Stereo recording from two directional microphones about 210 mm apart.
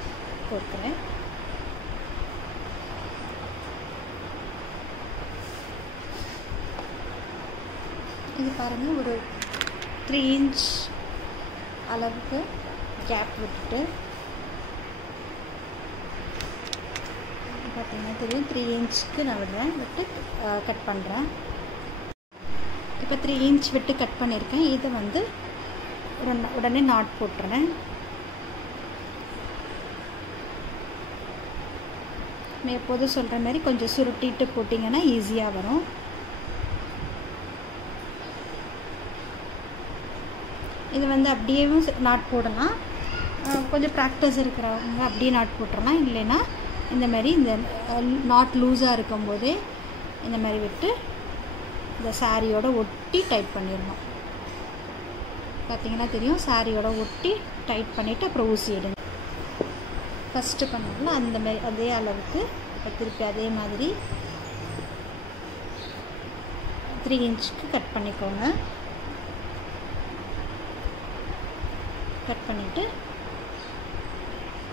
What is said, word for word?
கோர்க்கிறேன். இது பாருங்கள், ஒரு த்ரீ இன்ச் அளவுக்கு கேப் விட்டுட்டு பார்த்தீங்கன்னா தெரியும், த்ரீ இன்ச்சுக்கு நான் விடுறேன், விட்டு கட் பண்ணுறேன். இப்போ த்ரீ இன்ச் விட்டு கட் பண்ணியிருக்கேன். இதை வந்து உடனே நாட் போட்டுறேன். நான் எப்போதும் சொல்கிற மாதிரி கொஞ்சம் சுருட்டிட்டு போட்டிங்கன்னா ஈஸியாக வரும். இது வந்து அப்படியேவும் நாட் போடலாம். கொஞ்சம் ப்ராக்டிஸ் இருக்கிறவங்க அப்படியே நாட் போட்டுடலாம். இல்லைன்னா இந்த மாதிரி இந்த நாட் லூஸாக இருக்கும்போதே இந்த மாதிரி விட்டு இந்த சாரியோட ஒட்டி டைட் பண்ணிடணும். பார்த்திங்கன்னா தெரியும், சாரியோட ஒட்டி டைட் பண்ணிவிட்டு அப்புறம் ஊசி எடுங்க. ஃபஸ்ட்டு பண்ணாலும் அந்த மாதிரி அதே அளவுக்கு திருப்பி அதே மாதிரி த்ரீ இன்ச்சுக்கு கட் பண்ணிக்கோங்க. கட் பண்ணிவிட்டு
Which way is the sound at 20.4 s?
20° left (ahead or behind).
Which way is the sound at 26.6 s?
30° left (ahead or behind).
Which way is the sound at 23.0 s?
25° left (ahead or behind).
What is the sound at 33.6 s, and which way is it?
Speech, 30° left (ahead or behind).